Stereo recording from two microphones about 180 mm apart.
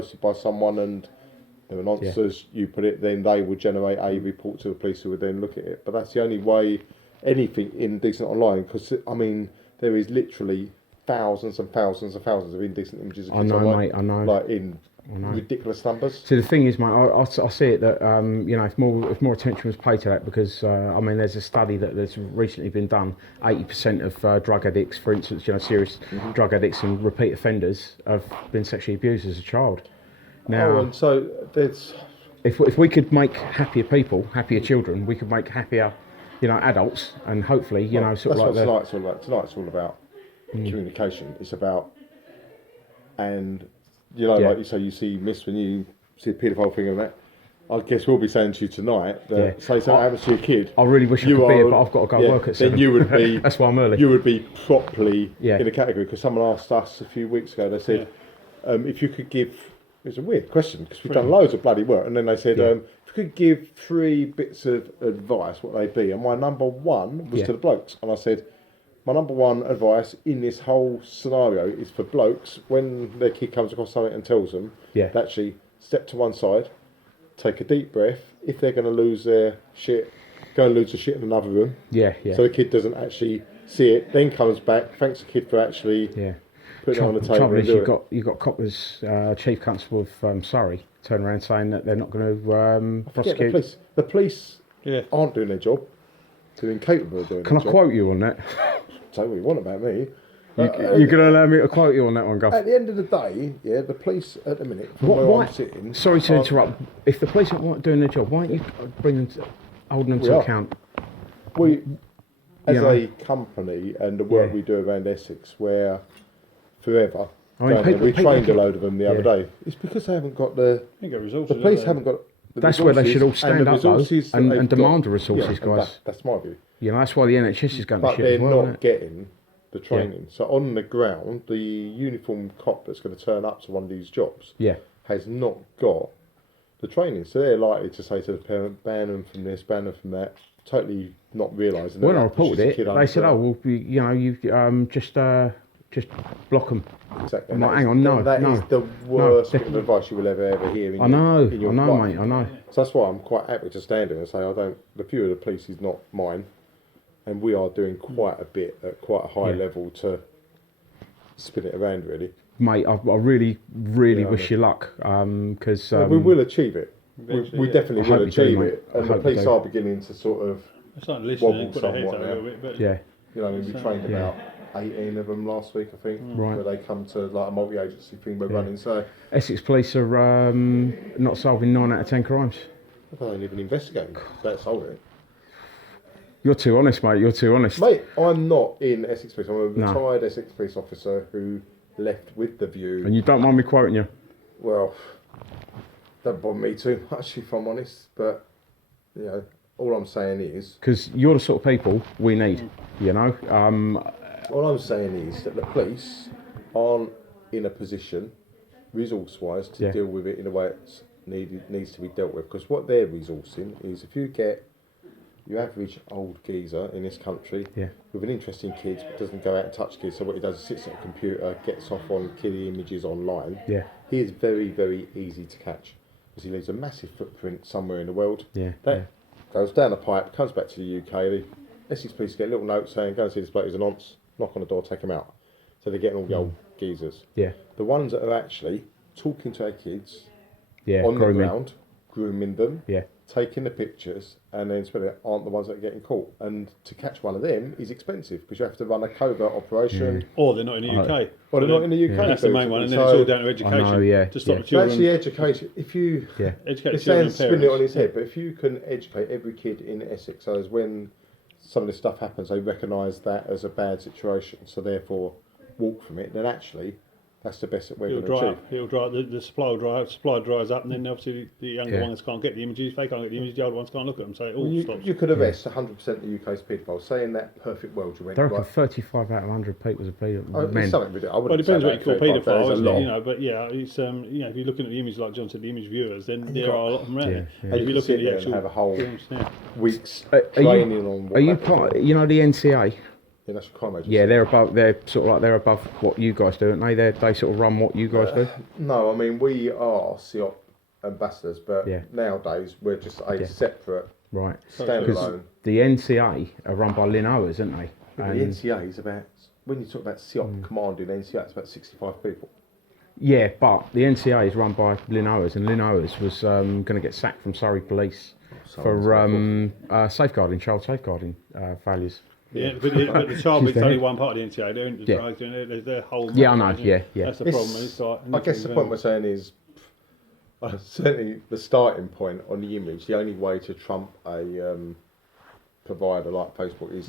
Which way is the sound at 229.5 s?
30° left (ahead or behind).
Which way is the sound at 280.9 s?
30° left (ahead or behind).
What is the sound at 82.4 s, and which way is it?
Speech, 30° left (ahead or behind).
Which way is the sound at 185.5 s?
75° left (ahead or behind).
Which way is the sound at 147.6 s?
90° left.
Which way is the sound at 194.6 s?
25° left (ahead or behind).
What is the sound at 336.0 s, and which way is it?
Speech, 25° left (ahead or behind).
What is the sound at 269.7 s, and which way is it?
Speech, 35° left (ahead or behind).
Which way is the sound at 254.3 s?
45° left (ahead or behind).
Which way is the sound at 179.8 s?
70° left (ahead or behind).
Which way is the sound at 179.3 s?
70° left (ahead or behind).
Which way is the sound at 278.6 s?
70° left (ahead or behind).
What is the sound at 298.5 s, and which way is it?
Speech, 25° left (ahead or behind).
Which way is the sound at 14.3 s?
30° left (ahead or behind).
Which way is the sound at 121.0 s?
40° left (ahead or behind).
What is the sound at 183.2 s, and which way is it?
Speech, 35° left (ahead or behind).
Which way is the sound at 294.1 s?
80° left.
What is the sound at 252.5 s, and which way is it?
Speech, 40° left (ahead or behind).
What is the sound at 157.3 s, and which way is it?
Speech, 30° left (ahead or behind).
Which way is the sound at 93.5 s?
30° left (ahead or behind).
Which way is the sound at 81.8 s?
70° left (ahead or behind).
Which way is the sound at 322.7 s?
85° left.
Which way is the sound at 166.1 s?
30° left (ahead or behind).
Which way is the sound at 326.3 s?
90° left.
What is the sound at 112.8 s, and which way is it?
Speech, 35° left (ahead or behind).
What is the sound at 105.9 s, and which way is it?
Speech, 80° left.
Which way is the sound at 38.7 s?
30° left (ahead or behind).